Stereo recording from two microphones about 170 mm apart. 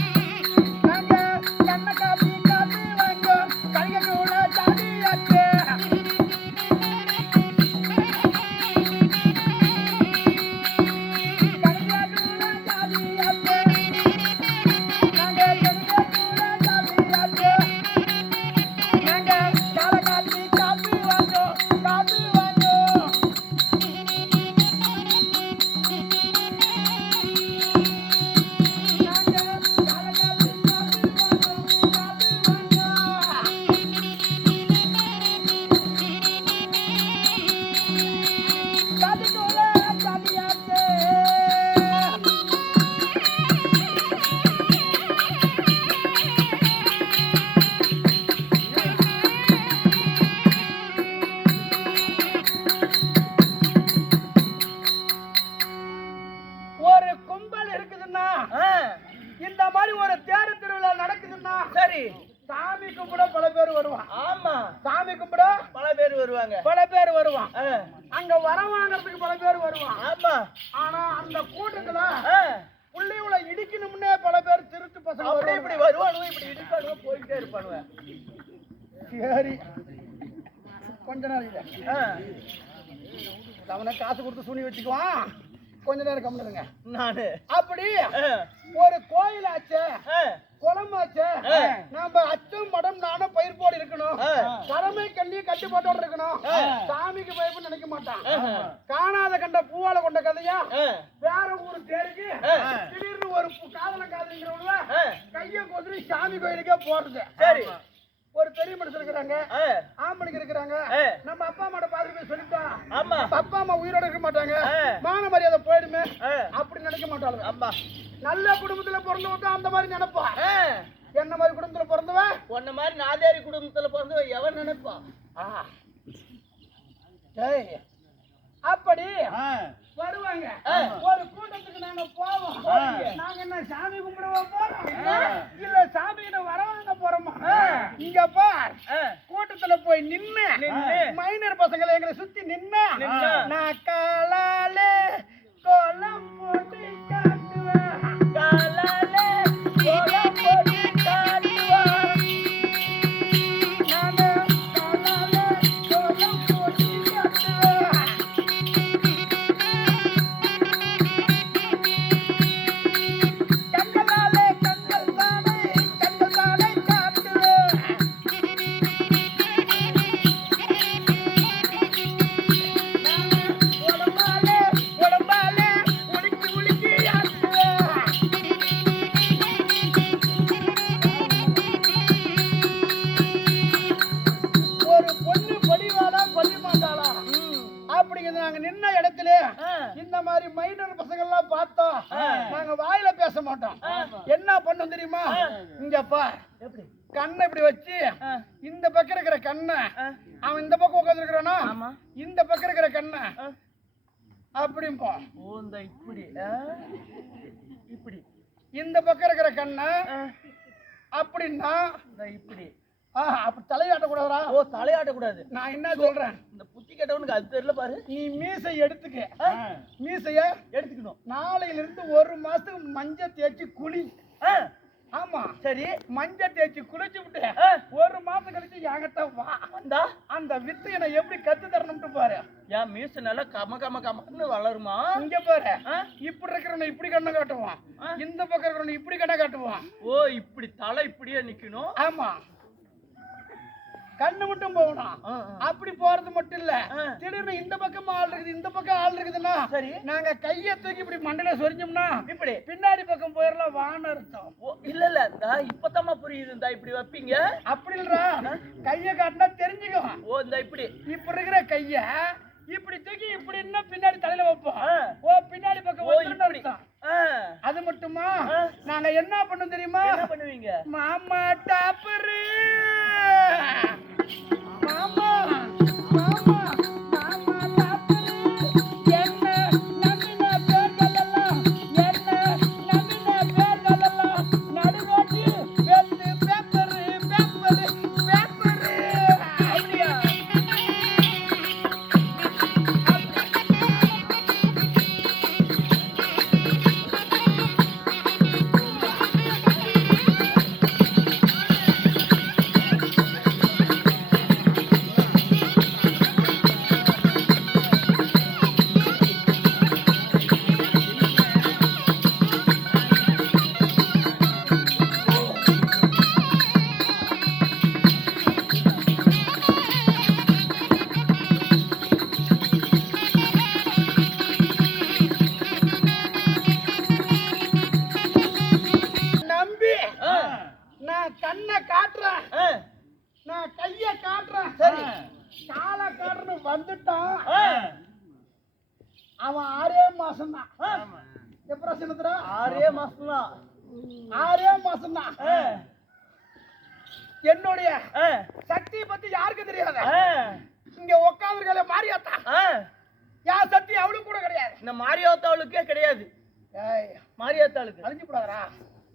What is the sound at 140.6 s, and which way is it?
Speech, 10° right (ahead or behind).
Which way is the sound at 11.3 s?
5° right (ahead or behind).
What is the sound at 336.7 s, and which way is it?
Speech, 15° right (ahead or behind).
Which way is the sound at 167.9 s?
5° right (ahead or behind).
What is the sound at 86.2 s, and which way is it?
Speech, 15° right (ahead or behind).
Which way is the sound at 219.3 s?
10° right (ahead or behind).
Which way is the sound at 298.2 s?
10° left (ahead or behind).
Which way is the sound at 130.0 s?
Centre (ahead or behind).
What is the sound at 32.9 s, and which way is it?
Music, 20° right (ahead or behind).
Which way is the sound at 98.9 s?
5° left (ahead or behind).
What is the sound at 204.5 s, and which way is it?
A man's voice, centre (ahead or behind).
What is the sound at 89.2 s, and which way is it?
Speech, 10° right (ahead or behind).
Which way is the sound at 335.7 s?
25° right (ahead or behind).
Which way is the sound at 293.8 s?
20° right (ahead or behind).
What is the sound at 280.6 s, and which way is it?
Music, 20° right (ahead or behind).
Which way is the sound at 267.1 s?
5° left (ahead or behind).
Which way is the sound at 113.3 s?
Centre (ahead or behind).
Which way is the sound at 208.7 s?
Centre (ahead or behind).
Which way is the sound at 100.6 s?
15° right (ahead or behind).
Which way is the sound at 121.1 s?
10° right (ahead or behind).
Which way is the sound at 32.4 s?
Centre (ahead or behind).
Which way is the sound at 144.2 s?
Centre (ahead or behind).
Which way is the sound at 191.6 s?
5° right (ahead or behind).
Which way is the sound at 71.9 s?
Centre (ahead or behind).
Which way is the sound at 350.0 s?
5° left (ahead or behind).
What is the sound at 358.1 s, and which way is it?
Speech, 10° right (ahead or behind).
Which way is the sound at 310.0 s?
5° right (ahead or behind).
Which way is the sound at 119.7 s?
15° right (ahead or behind).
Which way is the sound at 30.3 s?
20° right (ahead or behind).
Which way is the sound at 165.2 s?
20° right (ahead or behind).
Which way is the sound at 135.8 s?
Centre (ahead or behind).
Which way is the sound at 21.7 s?
20° right (ahead or behind).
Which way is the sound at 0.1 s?
5° right (ahead or behind).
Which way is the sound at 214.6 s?
10° left (ahead or behind).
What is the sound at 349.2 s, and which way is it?
Speech, 15° right (ahead or behind).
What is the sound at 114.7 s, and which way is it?
Speech, 20° left (ahead or behind).